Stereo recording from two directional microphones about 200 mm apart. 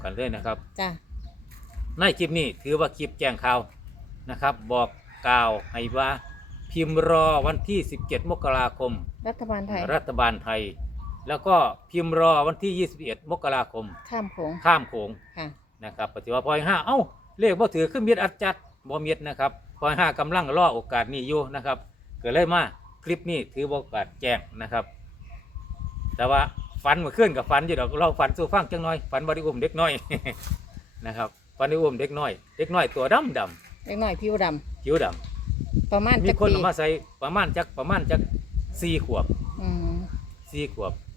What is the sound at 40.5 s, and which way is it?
Speech, centre (ahead or behind).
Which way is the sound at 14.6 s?
5° left (ahead or behind).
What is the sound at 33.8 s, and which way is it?
Speech, 30° left (ahead or behind).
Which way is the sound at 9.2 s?
35° left (ahead or behind).